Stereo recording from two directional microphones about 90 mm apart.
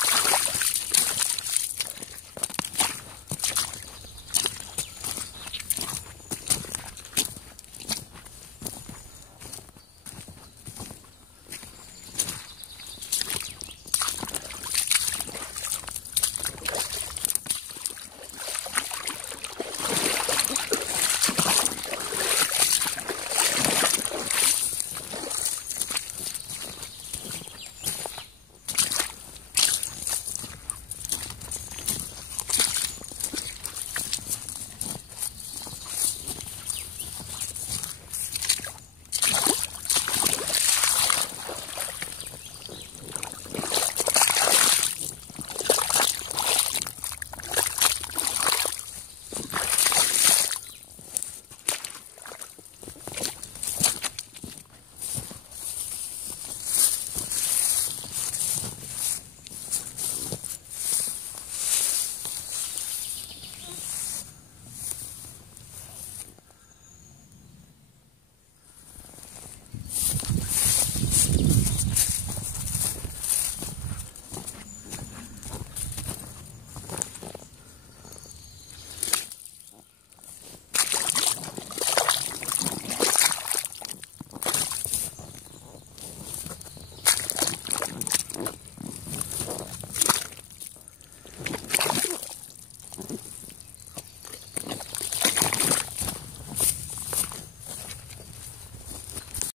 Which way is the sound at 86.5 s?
35° left (ahead or behind).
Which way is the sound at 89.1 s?
45° left (ahead or behind).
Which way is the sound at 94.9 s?
35° left (ahead or behind).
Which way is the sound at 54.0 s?
15° left (ahead or behind).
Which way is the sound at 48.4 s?
50° left (ahead or behind).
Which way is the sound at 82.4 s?
35° left (ahead or behind).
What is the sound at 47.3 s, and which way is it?
Slosh, 45° left (ahead or behind).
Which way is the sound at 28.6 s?
45° left (ahead or behind).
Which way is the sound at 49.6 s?
35° left (ahead or behind).